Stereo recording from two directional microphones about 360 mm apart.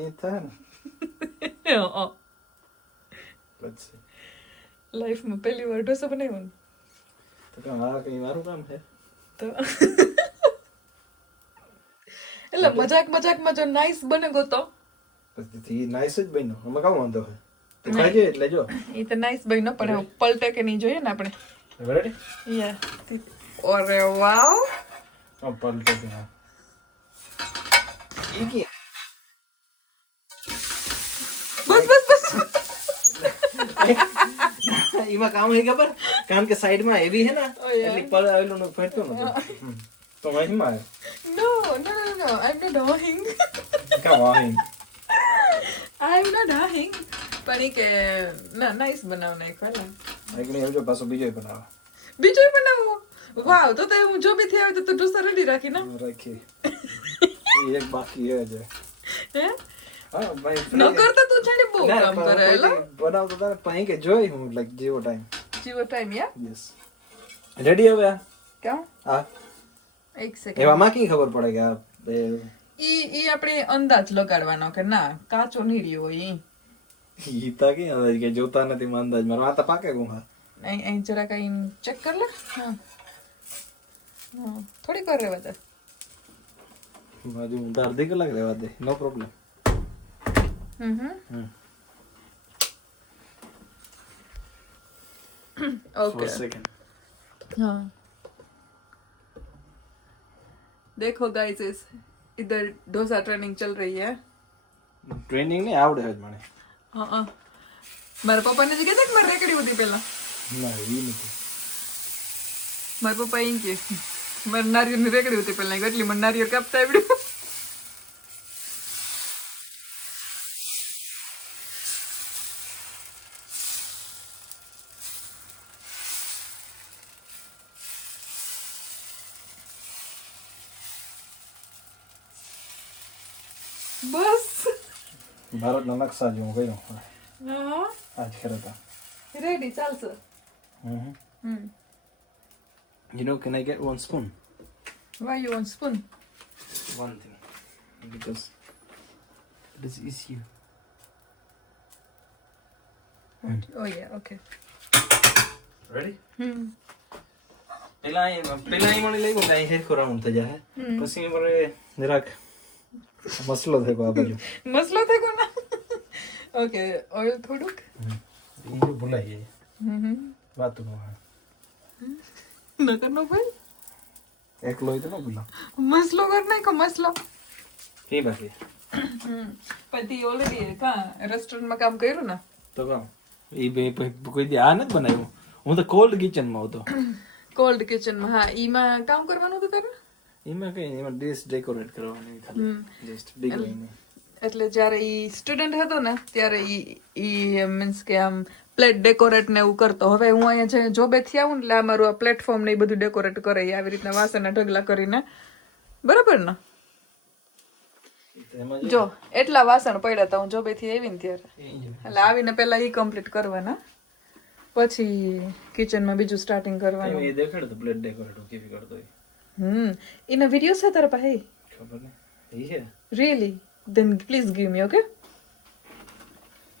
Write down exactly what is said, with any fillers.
Internt? પછી લાઈફમાં પહેલી વાર ઢોસા બનાવ્યો તો કે મારા કઈ મારું કામ છે તો એટલે મજાક મજાકમાં જો નાઈસ બને ગો તો પછી નાઈસ જ બન્યો અમે કામ વાંધો છે તું ખાજે એટલે જો એ તો નાઈસ બન્યો પણ પલટે કે નહીં જોઈએ ને આપણે રેડી યા અરે વાવ આ પલટે કે હા એ કે બસ બસ બસ એમાં કામ है खबर कान के साइड में हेवी है ना એટલે પર આવેલું નો ફેરતો ન તો વહી માં નો નો નો નો I am not doing come on I am not doing पर કે ના નાઈસ બનાવ નાખ વાલા એક ને જો પાછો બીજો બનાવ બીજો બનાવો વાવ તો તો હું જો બી થી આવે તો ઢોસા રેડી રાખી ના રાખી એક બાકી હે જે હે હા ભાઈ ન કરતા તું જાણે બહુ કામ કરેલા બનાવતો તારે પાઈ કે જોઈ હું લાઈક જીવો ટાઈમ જીવો ટાઈમ યા યસ રેડી હવે ક્યાં હા એક સેકન્ડ એવા માં કી ખબર પડે કે આ ઈ ઈ આપણે અંદાજ લગાડવાનો કે ના કાચો નીડ્યો હોય ઈ ઈ તા કે અંદાજ કે જોતા નથી માં અંદાજ મારો આ તા પાકે ગો હા અહીં અહીં જરા કઈ ચેક કર લે હા હા થોડી કર રેવા દે બાજુ ઉધાર દે કલાક રેવા દે નો પ્રોબ્લેમ हम्म ओके सेकंड हाँ देखो गाइस इस इधर डोसा ट्रेनिंग चल रही है ट्रेनिंग नहीं आवड़े है મને હા હા મારા પપ્પા ને કીધું કે મારે રેકડી હતી પહેલા ના ઈ નથી મારા પપ્પા એમ કે મારે નારિયેળ ની રેકડી હતી પહેલા એટલી મને નારિયેળ કાપતા આવડ્યું बस भारत ना नक्शा जो गयो हां आज करता रेडी चल sir hmm hmm you know can I get one spoon why you want spoon one thing because this is you hmm. oh yeah okay ready hmm પેલા પેલા ઈ મને લાગ્યું કે અહીં હેરખો રાઉન્ડ થઈ જાય પછી મને જરાક મસલો થઈ ગયો આ બાજુ મસલો થઈ ગયો ના ઓકે ઓઇલ થોડુંક એ જો ભૂલાઈ ગઈ હમ વાતો નો ન કરનો ભાઈ એકલો તો ન ભૂલા મસલો કર નાખ મસલો કે બાકી પતિ ઓલરેડી કા રેસ્ટોરન્ટમાં કામ કર્યું ને તો કામ એ બે કોઈ દી આ નથી બનાવ્યું હું તો કોલ્ડ કિચનમાં હતો કોલ્ડ કિચનમાં હા ઈમાં કામ કરવાનું હતું તારે એમાં કઈ એમાં ડિશ ડેકોરેટ કરવાની ખાલી જસ્ટ બિગ વેની એટલે જ્યારે ઈ સ્ટુડન્ટ હતો ને ત્યારે ઈ ઈ મીન્સ કે આમ પ્લેટ ડેકોરેટ ને એવું કરતો હવે હું અહીંયા જે જોબે થી આવું ને એટલે અમારું આ પ્લેટફોર્મ ને એ બધું ડેકોરેટ કરે આવી રીતના વાસણના ઢગલા કરીને બરાબર ને જો એટલા વાસણ પડ્યા હતા હું જોબે થી આવી ને ત્યારે એટલે આવીને પેલા ઈ કમ્પ્લીટ કરવાના પછી કિચનમાં બીજું સ્ટાર્ટિંગ કરવાનું એ દેખાડ તો પ્લેટ ડેકોરેટ કેવી કરતો હોય હમ ઇન અ વિડિયો છે તારા પાસે ખબર નહીં એ છે really then please give me okay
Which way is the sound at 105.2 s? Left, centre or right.
Left.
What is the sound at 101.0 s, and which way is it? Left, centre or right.
A woman's voice, centre.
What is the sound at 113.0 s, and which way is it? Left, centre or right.
Speech, centre.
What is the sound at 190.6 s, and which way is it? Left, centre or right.
A woman's voice, centre.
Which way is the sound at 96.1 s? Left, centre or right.
Centre.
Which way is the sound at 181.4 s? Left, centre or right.
Centre.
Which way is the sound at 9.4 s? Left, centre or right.
Centre.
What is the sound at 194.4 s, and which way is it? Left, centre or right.
A woman's voice, centre.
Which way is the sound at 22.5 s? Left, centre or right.
Centre.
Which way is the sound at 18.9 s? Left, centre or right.
Centre.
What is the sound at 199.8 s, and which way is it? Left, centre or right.
A woman's voice, centre.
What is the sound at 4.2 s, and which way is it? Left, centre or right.
Speech, centre.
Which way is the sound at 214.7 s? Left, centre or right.
Centre.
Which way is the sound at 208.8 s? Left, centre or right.
Centre.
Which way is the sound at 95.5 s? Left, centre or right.
Centre.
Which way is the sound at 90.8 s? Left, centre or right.
Centre.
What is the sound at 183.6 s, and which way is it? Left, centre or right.
A woman's voice, centre.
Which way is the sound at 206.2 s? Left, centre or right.
Centre.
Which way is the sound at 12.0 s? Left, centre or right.
Centre.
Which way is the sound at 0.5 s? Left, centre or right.
Centre.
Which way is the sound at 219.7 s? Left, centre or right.
Centre.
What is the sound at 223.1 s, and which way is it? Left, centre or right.
Speech, centre.